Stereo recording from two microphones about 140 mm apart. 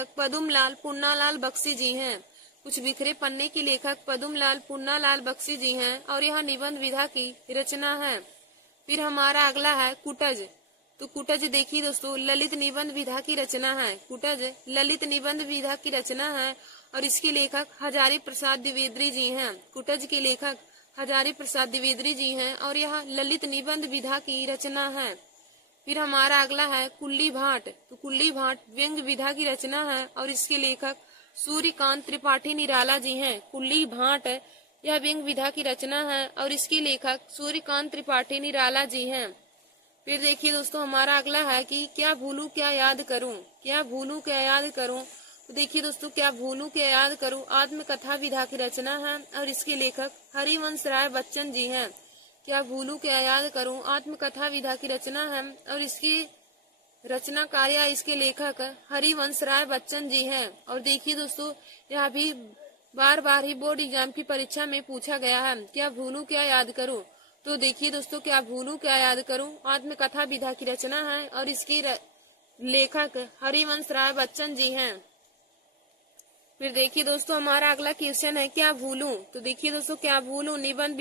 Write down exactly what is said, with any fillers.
पद्मलाल पुन्नालाल बख्शी जी हैं। कुछ बिखरे पन्ने की लेखक पद्मलाल पुन्नालाल बख्शी जी हैं और यह निबंध विधा की रचना है। फिर हमारा अगला है कुटज। तो कुटज देखिए दोस्तों, ललित निबंध विधा की रचना है। कुटज ललित निबंध विधा की रचना है और इसके लेखक हजारी प्रसाद द्विवेदी जी हैं। कुटज के लेखक हजारी प्रसाद द्विवेदी जी हैं और यह ललित निबंध विधा की रचना है। फिर हमारा अगला है कुल्ली भाट। तो कुल्ली भाट व्यंग्य विधा की रचना है और इसके लेखक सूर्यकांत त्रिपाठी निराला जी हैं। कुल्ली भाट यह व्यंग्य विधा की रचना है और इसके लेखक सूर्यकांत त्रिपाठी निराला जी हैं। फिर देखिए दोस्तों, हमारा अगला है कि क्या भूलूं क्या याद करूं। क्या भूलूं क्या याद करूं। तो देखिए दोस्तों, क्या भूलूं क्या याद करूं आत्मकथा विधा की रचना है और इसके लेखक हरिवंश राय बच्चन जी हैं। क्या भूलूं क्या याद करूं आत्मकथा विधा की रचना है और इसकी रचनाकार या इसके लेखक हरिवंश राय बच्चन जी हैं। और देखिए दोस्तों, यह भी बार बार ही बोर्ड एग्जाम की परीक्षा में पूछा गया है। क्या भूलूं क्या याद करूं। तो देखिए दोस्तों, क्या भूलूं क्या याद करूं आत्मकथा विधा की रचना है और इसकी लेखक हरिवंश राय बच्चन जी हैं। फिर देखिए दोस्तों, हमारा अगला क्वेश्चन है क्या भूलूं। तो देखिए दोस्तों, क्या भूलूं निबंध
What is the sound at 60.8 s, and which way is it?
A woman's voice, 25° right (ahead or behind).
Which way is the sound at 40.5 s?
20° right (ahead or behind).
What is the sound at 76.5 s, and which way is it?
A woman's voice, 15° right (ahead or behind).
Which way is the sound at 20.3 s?
20° right (ahead or behind).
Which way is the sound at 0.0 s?
15° right (ahead or behind).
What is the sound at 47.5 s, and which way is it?
Speech, 20° right (ahead or behind).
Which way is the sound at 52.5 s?
20° right (ahead or behind).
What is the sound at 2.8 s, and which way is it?
Speech, 20° right (ahead or behind).